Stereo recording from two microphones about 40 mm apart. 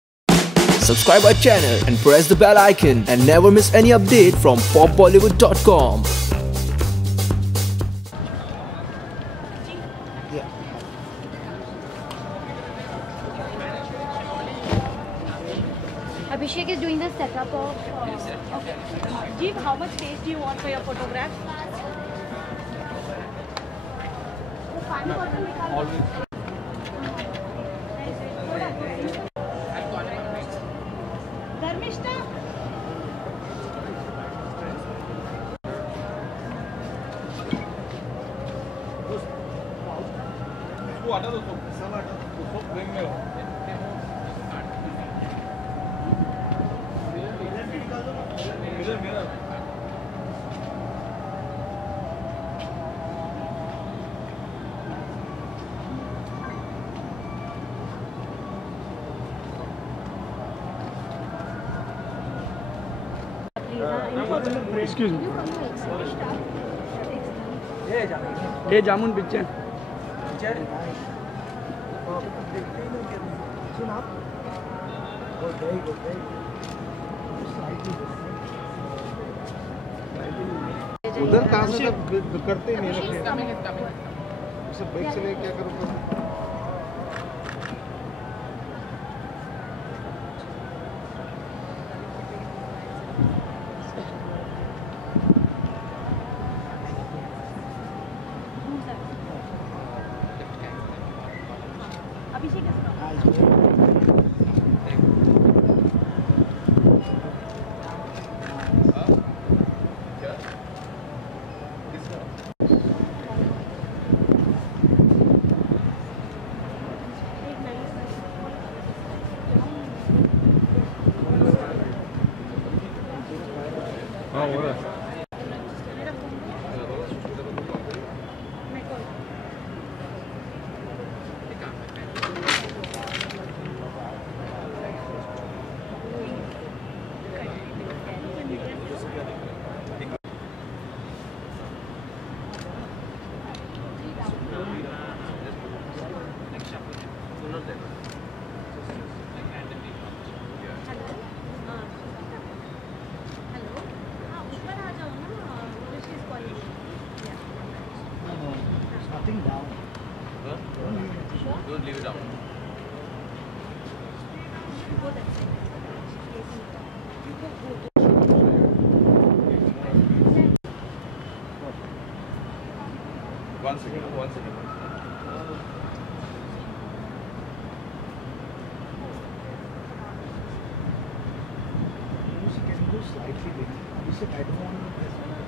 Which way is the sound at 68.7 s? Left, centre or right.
Centre.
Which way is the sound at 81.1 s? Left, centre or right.
Left.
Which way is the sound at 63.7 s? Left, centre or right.
Centre.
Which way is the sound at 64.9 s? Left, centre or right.
Left.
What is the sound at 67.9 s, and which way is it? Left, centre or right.
A man's voice, left.